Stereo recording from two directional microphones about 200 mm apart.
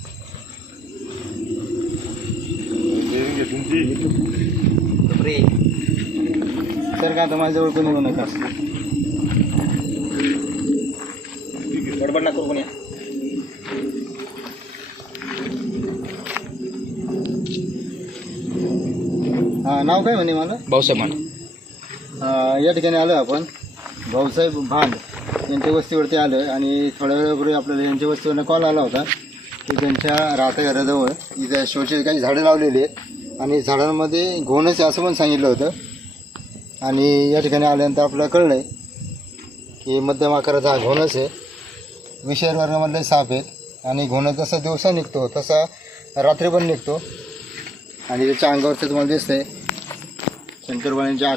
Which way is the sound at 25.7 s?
25° right (ahead or behind).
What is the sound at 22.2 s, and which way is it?
Speech, 25° right (ahead or behind).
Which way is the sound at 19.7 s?
25° right (ahead or behind).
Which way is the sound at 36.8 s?
20° right (ahead or behind).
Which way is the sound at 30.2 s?
10° right (ahead or behind).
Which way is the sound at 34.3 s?
25° right (ahead or behind).